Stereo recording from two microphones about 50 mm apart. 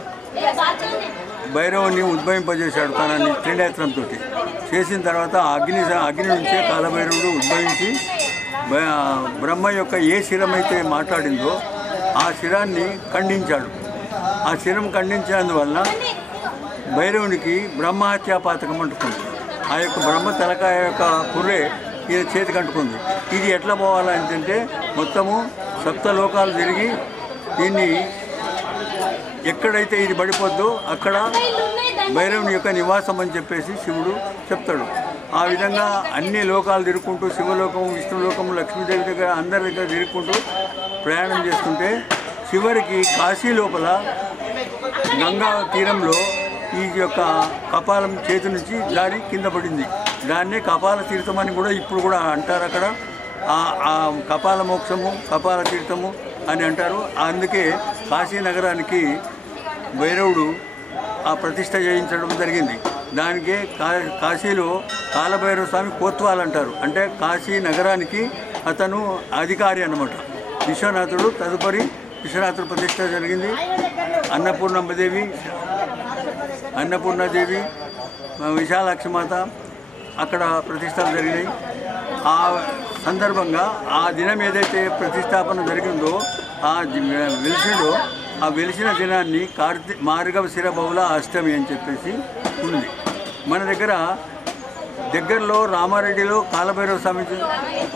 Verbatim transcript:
భైరవుని ఉద్భవింపజేశాడు తన త్రినేత్రంతో. చేసిన తర్వాత అగ్ని అగ్ని నుంచే కాలభైరవుడు ఉద్భవించి బ్రహ్మ యొక్క ఏ శిరమైతే మాట్లాడిందో ఆ శిరాన్ని ఖండించాడు. ఆ శిరం ఖండించినందువల్ల భైరవునికి బ్రహ్మహత్యా పాతకం అంటుకుంది. ఆ యొక్క బ్రహ్మ తలకాయ యొక్క పుర్రే ఈయన చేతికి అంటుకుంది. ఇది ఎట్లా పోవాలంటే మొత్తము సప్త లోకాలు తిరిగి దీన్ని ఎక్కడైతే ఇది పడిపోద్దో అక్కడ భైరవుని యొక్క నివాసం అని చెప్పేసి శివుడు చెప్తాడు. ఆ విధంగా అన్ని లోకాలు తిరుగుకుంటూ శివలోకం, విష్ణులోకం, లక్ష్మీదేవి దగ్గర అందరి దగ్గర తిరుగుకుంటూ ప్రయాణం చేస్తుంటే చివరికి కాశీ లోపల గంగా తీరంలో ఈ యొక్క కపాలం చేతి నుంచి జారి కింద పడింది. దాన్నే కపాల తీర్థం అని కూడా ఇప్పుడు కూడా అంటారు. అక్కడ ఆ కపాల మోక్షము, కపాల తీర్థము అని అంటారు. అందుకే కాశీ నగరానికి భైరవుడు ఆ ప్రతిష్ట చేయించడం జరిగింది. దానికే కా కాశీలో కాలభైరవ స్వామి కోత్వాల్ అంటారు. అంటే కాశీ నగరానికి అతను అధికారి అన్నమాట. విశ్వనాథుడు తదుపరి విశ్వనాథుడు ప్రతిష్ట జరిగింది. అన్నపూర్ణమ్మదేవి, అన్నపూర్ణాదేవి, విశాలాక్షమాత అక్కడ ప్రతిష్టలు జరిగినాయి. ఆ సందర్భంగా ఆ దినం ఏదైతే ప్రతిష్టాపన జరిగిందో ఆ వెలిసిండో ఆ వెలిసిన దినాన్ని కార్తీ మార్గశిర బహుళ అష్టమి అని చెప్పేసి ఉంది. మన దగ్గర దగ్గరలో రామారెడ్డిలో కాలభైరవ స్వామి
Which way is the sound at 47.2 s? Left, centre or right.
Centre.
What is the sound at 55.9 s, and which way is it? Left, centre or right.
Speech, centre.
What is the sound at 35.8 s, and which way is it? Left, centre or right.
A man's voice, centre.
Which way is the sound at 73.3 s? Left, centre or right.
Centre.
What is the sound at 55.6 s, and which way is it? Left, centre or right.
Speech, left.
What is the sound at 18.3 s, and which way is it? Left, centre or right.
Speech, left.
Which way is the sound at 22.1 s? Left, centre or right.
Centre.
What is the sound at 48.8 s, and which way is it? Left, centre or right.
Speech, left.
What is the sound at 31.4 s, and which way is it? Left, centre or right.
Children playing, left.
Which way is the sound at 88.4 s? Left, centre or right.
Centre.